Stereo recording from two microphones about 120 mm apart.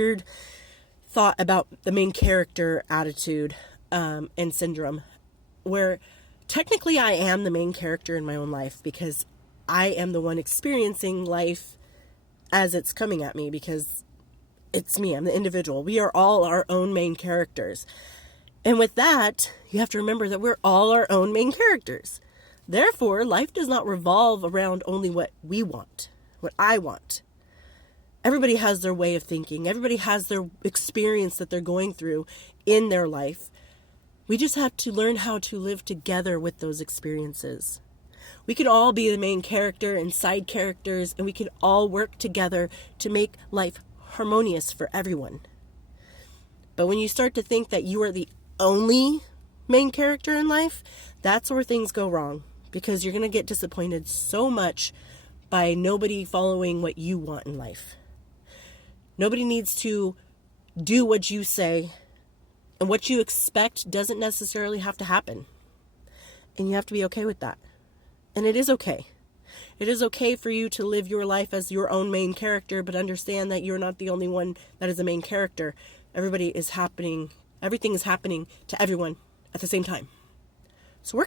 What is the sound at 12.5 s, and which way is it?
Speech, 35° left (ahead or behind).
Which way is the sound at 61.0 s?
50° left (ahead or behind).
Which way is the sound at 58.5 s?
45° left (ahead or behind).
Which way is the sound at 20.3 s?
45° left (ahead or behind).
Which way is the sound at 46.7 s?
45° left (ahead or behind).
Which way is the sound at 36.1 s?
40° left (ahead or behind).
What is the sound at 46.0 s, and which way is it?
Gasp, 35° left (ahead or behind).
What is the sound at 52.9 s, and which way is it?
Speech, 50° left (ahead or behind).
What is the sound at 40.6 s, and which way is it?
Speech, 50° left (ahead or behind).